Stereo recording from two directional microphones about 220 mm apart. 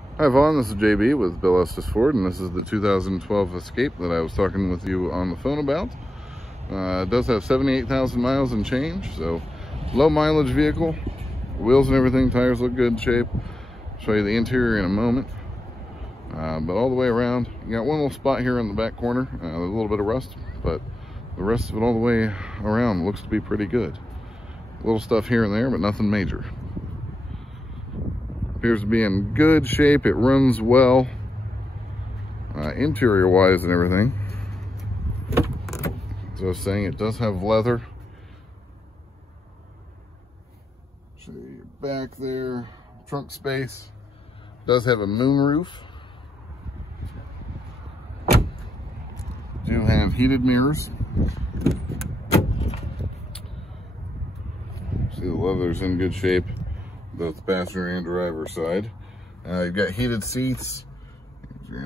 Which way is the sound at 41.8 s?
30° right (ahead or behind).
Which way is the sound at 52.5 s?
30° left (ahead or behind).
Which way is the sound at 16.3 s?
Centre (ahead or behind).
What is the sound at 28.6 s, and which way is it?
Speech, 5° left (ahead or behind).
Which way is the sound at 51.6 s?
15° left (ahead or behind).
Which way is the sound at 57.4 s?
15° right (ahead or behind).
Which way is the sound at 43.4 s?
Centre (ahead or behind).